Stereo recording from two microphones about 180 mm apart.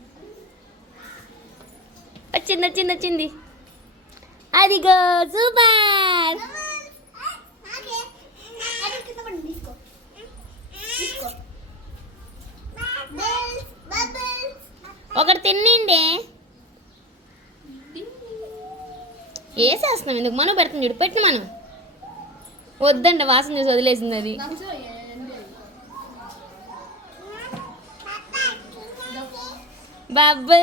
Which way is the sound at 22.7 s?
35° right (ahead or behind).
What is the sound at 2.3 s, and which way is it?
A woman's voice, 10° right (ahead or behind).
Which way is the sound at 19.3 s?
30° right (ahead or behind).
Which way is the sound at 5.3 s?
25° right (ahead or behind).